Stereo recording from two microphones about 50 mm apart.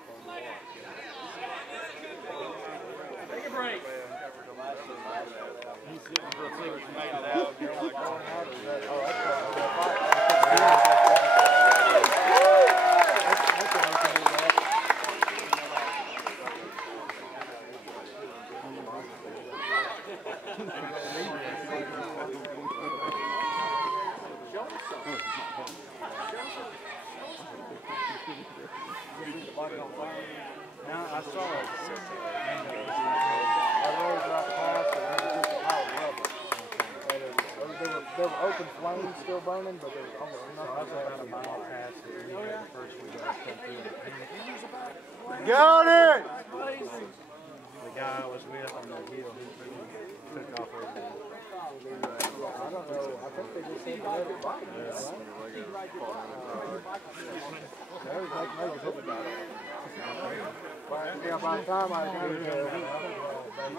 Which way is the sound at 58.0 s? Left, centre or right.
Left.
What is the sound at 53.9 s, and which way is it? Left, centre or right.
Speech, left.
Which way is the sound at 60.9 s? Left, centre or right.
Left.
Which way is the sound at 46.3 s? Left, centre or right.
Left.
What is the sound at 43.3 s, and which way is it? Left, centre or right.
Chatter, left.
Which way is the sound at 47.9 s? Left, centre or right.
Left.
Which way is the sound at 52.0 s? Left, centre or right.
Left.